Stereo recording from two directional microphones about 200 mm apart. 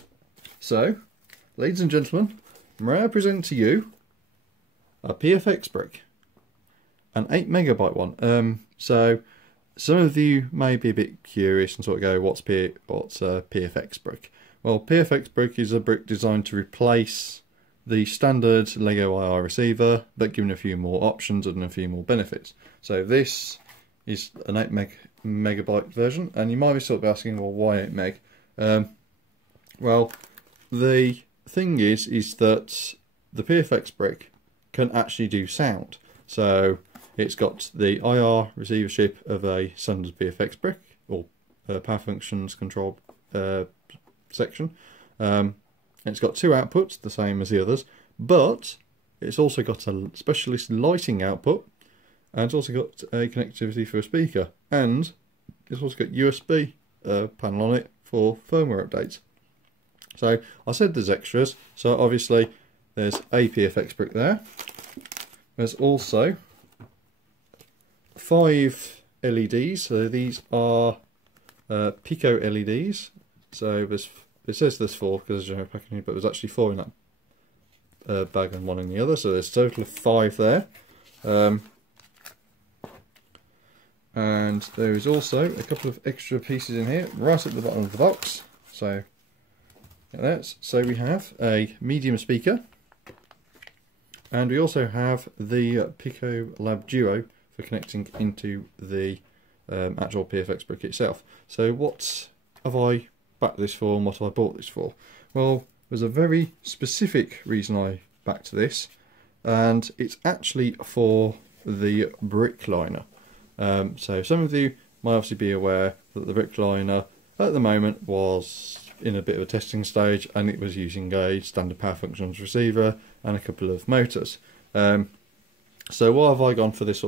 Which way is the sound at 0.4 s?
50° right (ahead or behind).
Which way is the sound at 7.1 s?
40° right (ahead or behind).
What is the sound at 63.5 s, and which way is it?
Speech, 45° right (ahead or behind).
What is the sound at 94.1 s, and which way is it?
Speech, 45° right (ahead or behind).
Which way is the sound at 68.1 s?
45° right (ahead or behind).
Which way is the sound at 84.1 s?
50° right (ahead or behind).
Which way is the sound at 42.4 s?
40° right (ahead or behind).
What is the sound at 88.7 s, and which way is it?
Speech, 50° right (ahead or behind).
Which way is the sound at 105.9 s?
50° right (ahead or behind).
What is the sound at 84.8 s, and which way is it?
Speech, 50° right (ahead or behind).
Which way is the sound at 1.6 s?
50° right (ahead or behind).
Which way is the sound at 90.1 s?
55° right (ahead or behind).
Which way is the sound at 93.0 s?
Centre (ahead or behind).